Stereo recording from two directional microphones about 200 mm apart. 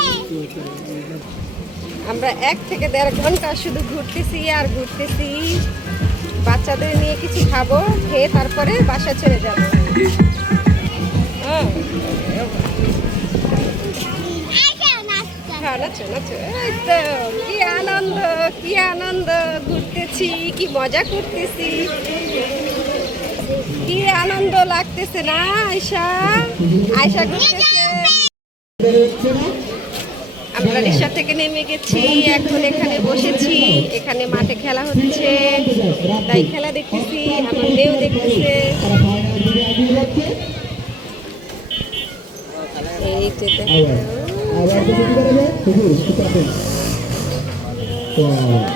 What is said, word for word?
আমরা এক থেকে দেড় ঘন্টা শুধু ঘুরতেছি আর ঘুরতেছি। বাচ্চাদের নিয়ে কিছু খাবো, খেয়ে তারপরে বাসা ছেড়ে যাবো। হ্যাঁ নাচো নাচো, এই তো কি আনন্দ, কি আনন্দ, ঘুরতেছি, কি মজা করতেছি, কি আনন্দ লাগতেছে না আয়শা? আয়শা ঘুরতেছে। আমরা রিক্সা থেকে নেমে গেছি, এখন এখানে বসেছি। এখানে মাঠে খেলা হচ্ছে, তাই খেলা দেখতেছি। আমার মেয়েও দেখতেছে। এই যে দেখো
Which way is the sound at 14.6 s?
25° right (ahead or behind).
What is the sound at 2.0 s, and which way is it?
Speech, centre (ahead or behind).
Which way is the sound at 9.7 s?
50° right (ahead or behind).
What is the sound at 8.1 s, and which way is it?
Speech, 5° left (ahead or behind).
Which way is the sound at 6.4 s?
5° left (ahead or behind).